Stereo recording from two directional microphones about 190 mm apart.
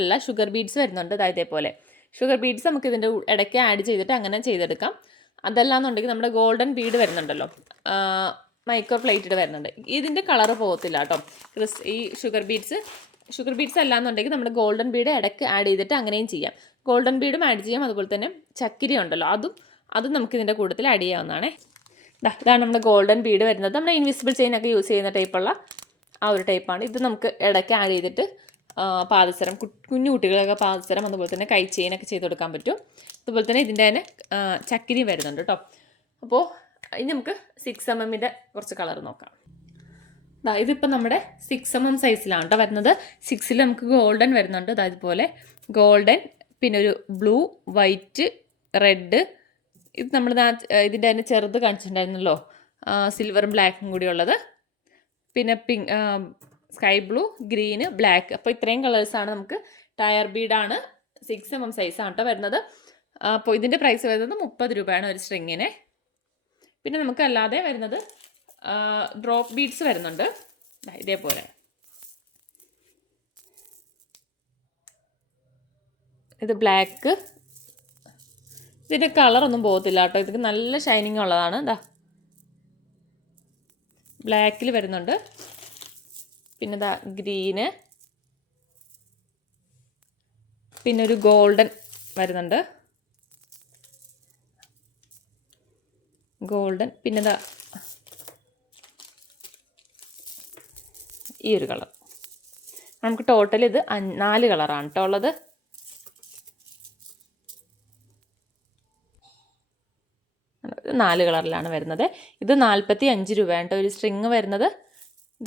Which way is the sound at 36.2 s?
25° left (ahead or behind).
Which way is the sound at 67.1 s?
55° left (ahead or behind).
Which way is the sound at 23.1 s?
10° left (ahead or behind).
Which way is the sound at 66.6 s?
30° left (ahead or behind).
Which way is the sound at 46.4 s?
55° left (ahead or behind).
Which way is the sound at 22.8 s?
15° left (ahead or behind).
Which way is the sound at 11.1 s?
40° left (ahead or behind).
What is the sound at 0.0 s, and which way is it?
Speech, 30° left (ahead or behind).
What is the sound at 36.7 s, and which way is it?
A woman's voice, 10° left (ahead or behind).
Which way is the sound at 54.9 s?
55° left (ahead or behind).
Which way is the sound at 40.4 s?
30° left (ahead or behind).